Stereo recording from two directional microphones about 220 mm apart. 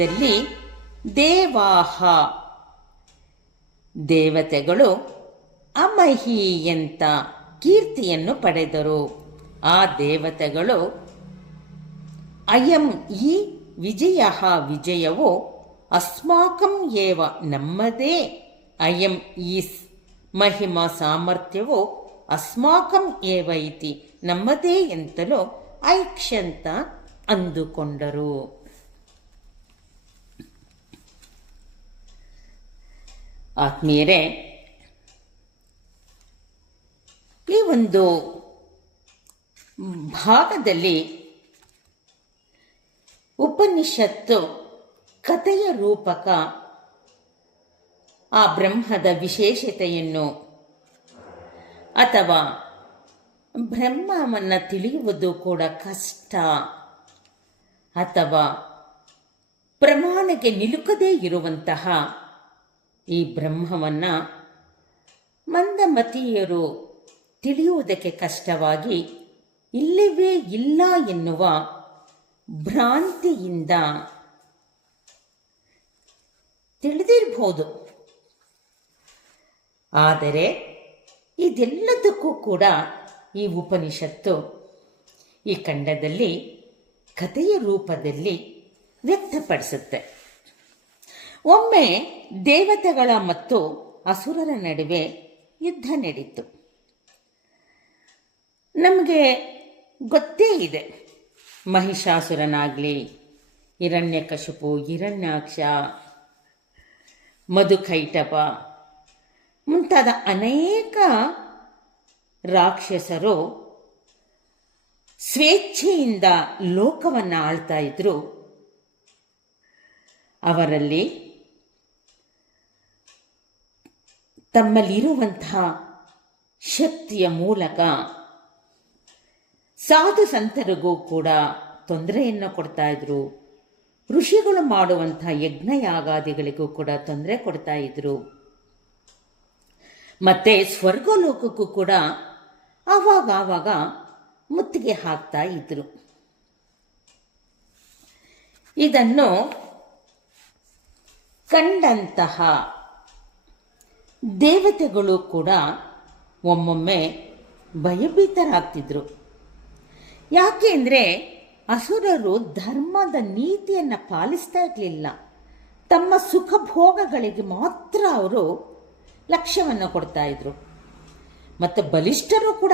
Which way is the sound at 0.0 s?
50° right (ahead or behind).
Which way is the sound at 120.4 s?
40° right (ahead or behind).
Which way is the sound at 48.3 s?
50° right (ahead or behind).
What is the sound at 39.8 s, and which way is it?
A woman's voice, 40° right (ahead or behind).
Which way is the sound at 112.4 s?
40° right (ahead or behind).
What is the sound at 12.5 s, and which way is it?
A woman's voice, 50° right (ahead or behind).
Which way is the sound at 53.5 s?
50° right (ahead or behind).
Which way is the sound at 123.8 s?
40° right (ahead or behind).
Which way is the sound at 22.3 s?
50° right (ahead or behind).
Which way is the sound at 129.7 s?
40° right (ahead or behind).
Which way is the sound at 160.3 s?
45° right (ahead or behind).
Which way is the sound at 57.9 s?
50° right (ahead or behind).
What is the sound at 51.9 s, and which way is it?
A woman's voice, 50° right (ahead or behind).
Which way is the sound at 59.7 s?
45° right (ahead or behind).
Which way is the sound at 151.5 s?
50° right (ahead or behind).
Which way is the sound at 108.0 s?
45° right (ahead or behind).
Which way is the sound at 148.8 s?
50° right (ahead or behind).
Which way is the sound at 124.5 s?
45° right (ahead or behind).